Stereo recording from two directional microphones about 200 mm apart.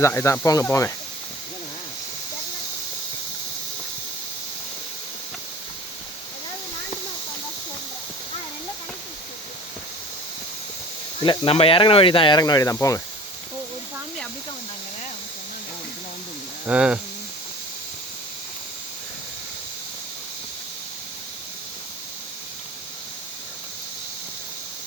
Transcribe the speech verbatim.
Dạ dạ pong là pong này. இல்ல நம்ம இறங்கன வழி தான் இறங்கன வழி தான் போங்க. ஒரு ஃபேமிலி அப்படி தான் வந்தாங்க. அவங்க சொன்னாங்க. ஆ.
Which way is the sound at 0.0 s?
10° left (ahead or behind).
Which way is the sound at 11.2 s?
25° left (ahead or behind).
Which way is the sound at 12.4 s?
20° left (ahead or behind).